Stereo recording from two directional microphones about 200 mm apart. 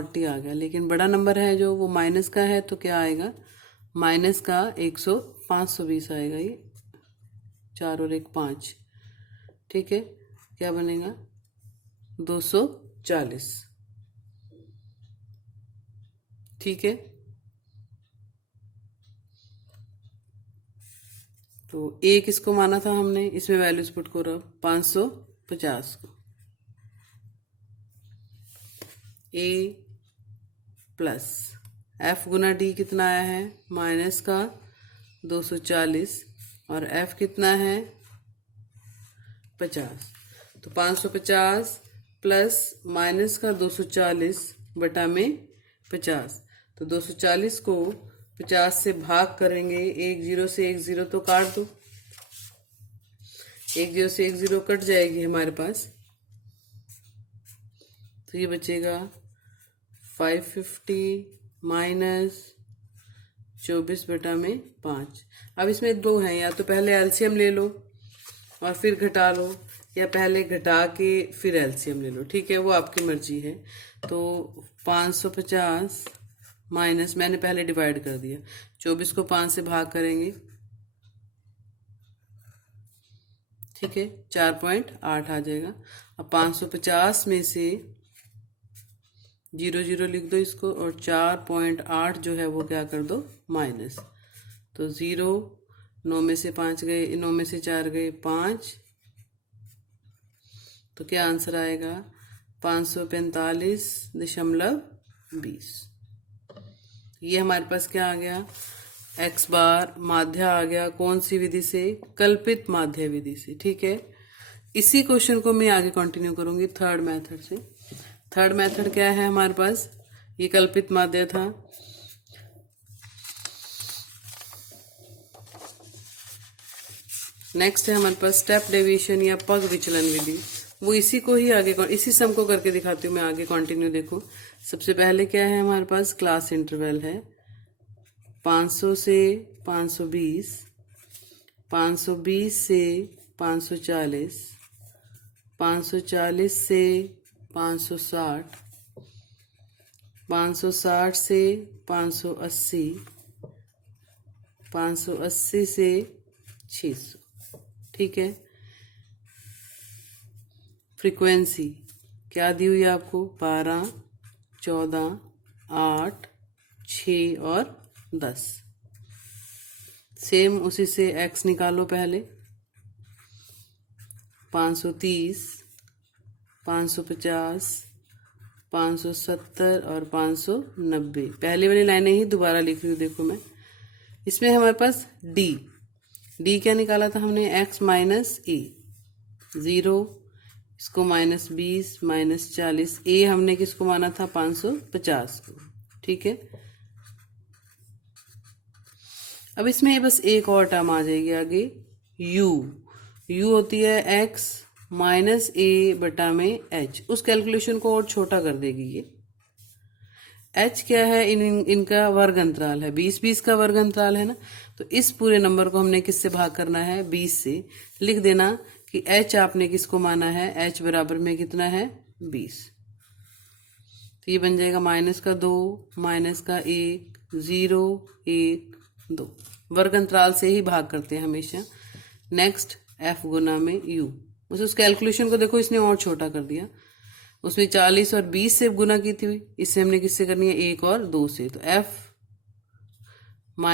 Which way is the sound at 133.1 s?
55° right (ahead or behind).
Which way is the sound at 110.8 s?
50° right (ahead or behind).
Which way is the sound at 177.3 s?
45° right (ahead or behind).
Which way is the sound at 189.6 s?
45° right (ahead or behind).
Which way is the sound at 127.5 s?
55° right (ahead or behind).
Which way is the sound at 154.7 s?
45° right (ahead or behind).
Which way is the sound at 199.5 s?
45° right (ahead or behind).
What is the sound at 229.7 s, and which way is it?
Speech, 50° right (ahead or behind).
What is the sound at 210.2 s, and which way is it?
Speech, 45° right (ahead or behind).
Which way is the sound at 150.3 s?
45° right (ahead or behind).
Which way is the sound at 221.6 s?
50° right (ahead or behind).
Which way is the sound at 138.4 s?
45° right (ahead or behind).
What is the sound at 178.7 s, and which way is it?
Speech, 45° right (ahead or behind).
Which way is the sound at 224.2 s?
50° right (ahead or behind).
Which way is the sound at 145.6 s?
45° right (ahead or behind).